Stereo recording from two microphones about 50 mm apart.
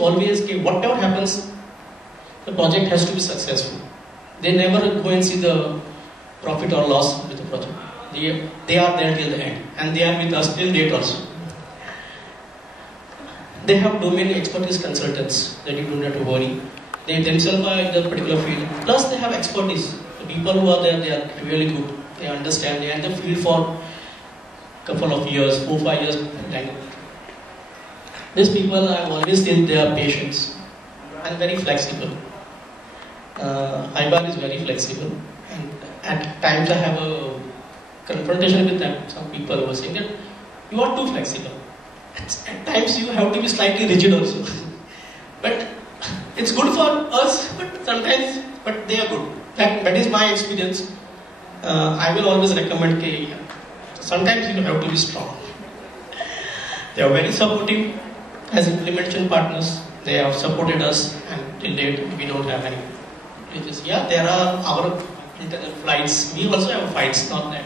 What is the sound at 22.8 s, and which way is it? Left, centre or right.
A woman's voice, centre.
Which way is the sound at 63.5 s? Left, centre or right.
Right.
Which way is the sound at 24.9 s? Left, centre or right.
Right.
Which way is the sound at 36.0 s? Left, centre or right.
Right.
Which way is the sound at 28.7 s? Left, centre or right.
Right.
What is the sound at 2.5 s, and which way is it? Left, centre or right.
A man's voice, right.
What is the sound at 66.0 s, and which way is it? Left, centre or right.
A man's voice, centre.